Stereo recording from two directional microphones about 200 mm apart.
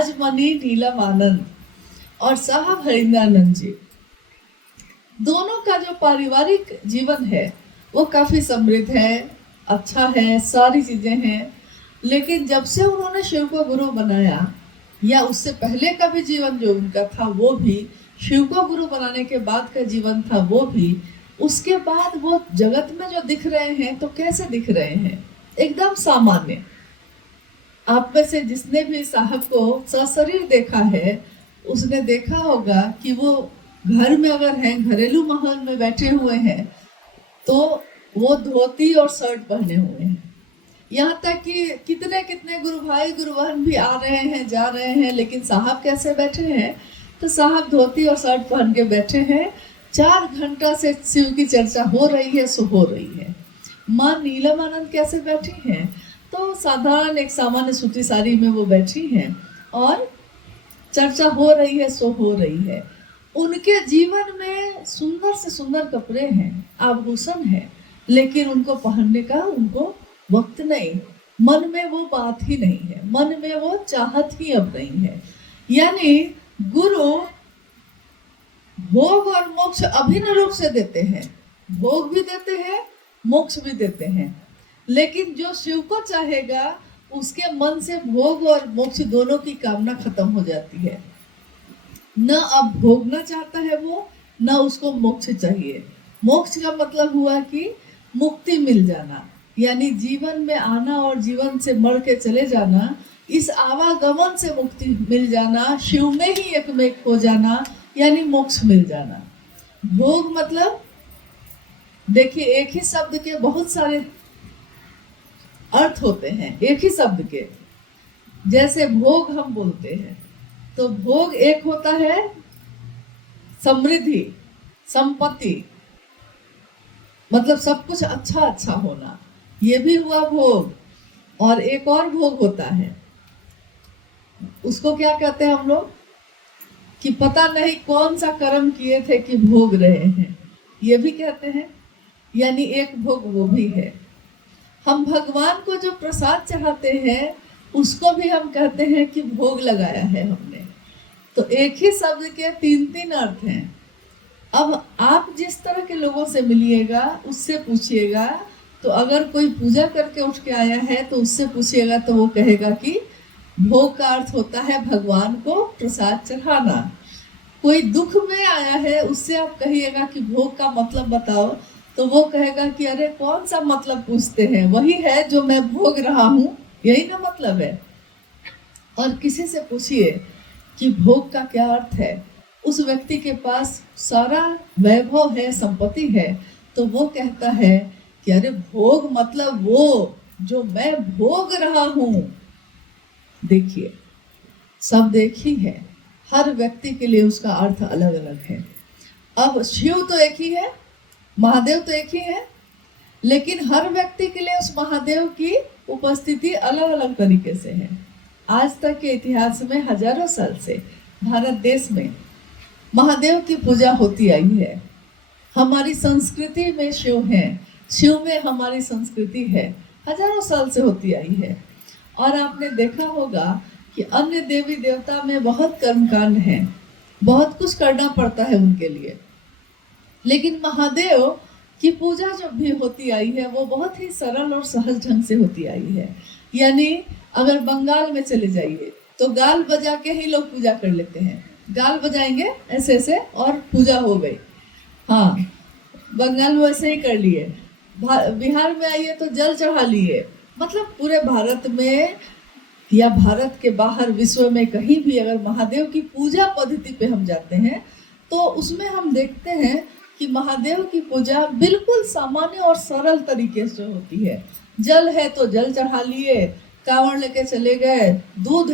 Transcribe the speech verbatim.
Money नीलम आनंद और साहब हरिंद्रानंद जी, दोनों का जो पारिवारिक जीवन है वो काफी समृद्ध है, अच्छा है, सारी चीजें हैं। लेकिन जब से उन्होंने शिव को गुरु बनाया, या उससे पहले का भी जीवन जो उनका था वो भी, शिव को गुरु बनाने के बाद का जीवन था वो भी, उसके बाद वो जगत में जो दिख रहे हैं तो कैसे दिख रहे हैं? एकदम सामान्य। आप में से जिसने भी साहब को सशरीर देखा है उसने देखा होगा कि वो घर में अगर हैं, घरेलू माहौल में बैठे हुए हैं तो वो धोती और शर्ट पहने हुए हैं। यहाँ तक कि कितने कितने गुरु भाई गुरु बहन भी आ रहे हैं, जा रहे हैं, लेकिन साहब कैसे बैठे हैं? तो साहब धोती और शर्ट पहन के बैठे हैं। चार घंटा से शिव की चर्चा हो रही है, सो हो रही है। माँ नीलम आनंद कैसे बैठी हैं? तो साधारण एक सामान्य सूती साड़ी में वो बैठी हैं और चर्चा हो रही है, सो हो रही है। उनके जीवन में सुंदर से सुंदर कपड़े हैं, आभूषण है, लेकिन उनको पहनने का उनको वक्त नहीं, मन में वो बात ही नहीं है, मन में वो चाहत ही अब नहीं है। यानी गुरु भोग और मोक्ष अभिन्न रूप से देते हैं, भोग भी देते हैं, मोक्ष भी देते हैं। लेकिन जो शिव को चाहेगा उसके मन से भोग और मोक्ष दोनों की कामना खत्म हो जाती है। न अब भोगना चाहता है वो, न उसको मोक्ष चाहिए। मोक्ष का मतलब हुआ कि मुक्ति मिल जाना, यानी जीवन में आना और जीवन से मर के चले जाना, इस आवागमन से मुक्ति मिल जाना, शिव में ही एक में एक हो जाना, यानी मोक्ष मिल जाना। भोग मतलब देखिए, एक ही शब्द के बहुत सारे अर्थ होते हैं, एक ही शब्द के। जैसे भोग हम बोलते हैं तो भोग एक होता है समृद्धि, संपत्ति, मतलब सब कुछ अच्छा अच्छा होना, ये भी हुआ भोग। और एक और भोग होता है, उसको क्या कहते हैं हम लोग, कि पता नहीं कौन सा कर्म किए थे कि भोग रहे हैं, ये भी कहते हैं। यानी एक भोग वो भी है। हम भगवान को जो प्रसाद चाहते हैं उसको भी हम कहते हैं कि भोग लगाया है हमने। तो एक ही शब्द के तीन तीन अर्थ हैं। अब आप जिस तरह के लोगों से मिलिएगा, उससे पूछिएगा, तो अगर कोई पूजा करके उठ के आया है तो उससे पूछिएगा तो वो कहेगा कि भोग का अर्थ होता है भगवान को प्रसाद चढ़ाना। कोई दुख में आया है उससे आप कहिएगा कि भोग का मतलब बताओ, तो वो कहेगा कि अरे कौन सा मतलब पूछते हैं, वही है जो मैं भोग रहा हूँ, यही ना मतलब है। और किसी से पूछिए कि भोग का क्या अर्थ है, उस व्यक्ति के पास सारा वैभव है, संपत्ति है, तो वो कहता है कि अरे भोग मतलब वो जो मैं भोग रहा हूँ। देखिए, सब एक ही है, हर व्यक्ति के लिए उसका अर्थ अलग अलग है। अब शिव तो एक ही है, महादेव तो एक ही है, लेकिन हर व्यक्ति के लिए उस महादेव की उपस्थिति अलग अलग तरीके से है। आज तक के इतिहास में हजारों साल से भारत देश में महादेव की पूजा होती आई है। हमारी संस्कृति में शिव है, शिव में हमारी संस्कृति है, हजारों साल से होती आई है। और आपने देखा होगा कि अन्य देवी देवता में बहुत कर्मकांड है, बहुत कुछ करना पड़ता है उनके लिए, लेकिन महादेव की पूजा जब भी होती आई है वो बहुत ही सरल और सहज ढंग से होती आई है। यानी अगर बंगाल में चले जाइए तो गाल बजा के ही लोग पूजा कर लेते हैं, गाल बजाएंगे ऐसे ऐसे और पूजा हो गई। हाँ, बंगाल में वैसे ही कर लिए। बिहार में आइए तो जल चढ़ा लिए। मतलब पूरे भारत में या भारत के बाहर विश्व में कहीं भी अगर महादेव की पूजा पद्धति पे हम जाते हैं तो उसमें हम देखते हैं कि महादेव की पूजा बिल्कुल सामान्य और सरल तरीके से होती है। जल है तो जल चढ़ा लिए, कांवड़ लेके चले गए, दूध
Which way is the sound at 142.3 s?
40° right (ahead or behind).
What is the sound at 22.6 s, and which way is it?
Speech, 40° right (ahead or behind).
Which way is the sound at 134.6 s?
40° right (ahead or behind).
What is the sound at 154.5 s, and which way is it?
A woman's voice, 40° right (ahead or behind).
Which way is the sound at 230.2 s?
40° right (ahead or behind).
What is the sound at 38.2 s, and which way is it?
Speech, 40° right (ahead or behind).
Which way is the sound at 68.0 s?
40° right (ahead or behind).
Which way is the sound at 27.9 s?
40° right (ahead or behind).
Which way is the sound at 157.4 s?
40° right (ahead or behind).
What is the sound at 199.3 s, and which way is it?
A woman's voice, 40° right (ahead or behind).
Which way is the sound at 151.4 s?
40° right (ahead or behind).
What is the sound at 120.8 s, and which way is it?
A woman's voice, 40° right (ahead or behind).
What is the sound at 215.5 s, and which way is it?
A woman's voice, 40° right (ahead or behind).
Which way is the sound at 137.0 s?
40° right (ahead or behind).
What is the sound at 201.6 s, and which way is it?
A woman's voice, 40° right (ahead or behind).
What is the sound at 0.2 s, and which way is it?
A woman's voice, 40° right (ahead or behind).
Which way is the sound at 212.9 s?
40° right (ahead or behind).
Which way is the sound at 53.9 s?
40° right (ahead or behind).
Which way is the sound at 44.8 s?
40° right (ahead or behind).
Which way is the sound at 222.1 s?
40° right (ahead or behind).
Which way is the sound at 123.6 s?
40° right (ahead or behind).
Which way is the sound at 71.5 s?
40° right (ahead or behind).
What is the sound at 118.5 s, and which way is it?
A woman's voice, 40° right (ahead or behind).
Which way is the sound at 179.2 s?
40° right (ahead or behind).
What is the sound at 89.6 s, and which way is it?
Speech, 40° right (ahead or behind).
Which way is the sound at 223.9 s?
40° right (ahead or behind).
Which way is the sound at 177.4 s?
40° right (ahead or behind).